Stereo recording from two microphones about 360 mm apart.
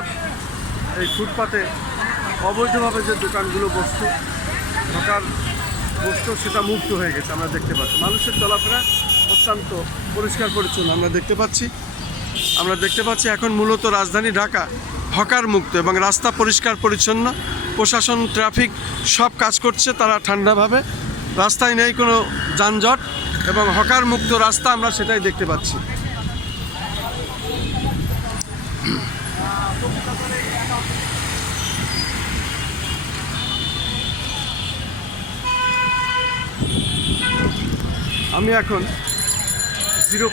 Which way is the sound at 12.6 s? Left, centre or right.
Centre.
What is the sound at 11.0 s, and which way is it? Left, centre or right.
Speech, right.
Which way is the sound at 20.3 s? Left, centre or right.
Centre.